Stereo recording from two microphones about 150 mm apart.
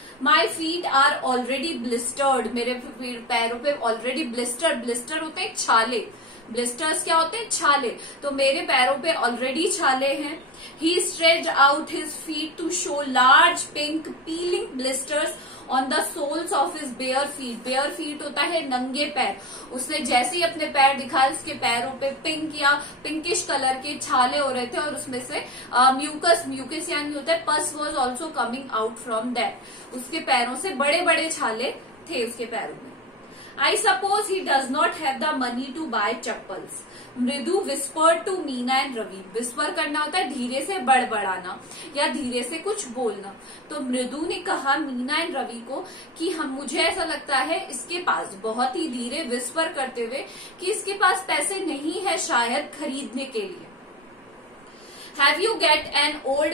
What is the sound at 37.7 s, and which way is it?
A woman's voice, 35° left (ahead or behind).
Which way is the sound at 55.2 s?
40° left (ahead or behind).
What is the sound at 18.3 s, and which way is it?
A woman's voice, 35° left (ahead or behind).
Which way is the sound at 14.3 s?
35° left (ahead or behind).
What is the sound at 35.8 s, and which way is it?
A woman's voice, 35° left (ahead or behind).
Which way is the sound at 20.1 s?
25° left (ahead or behind).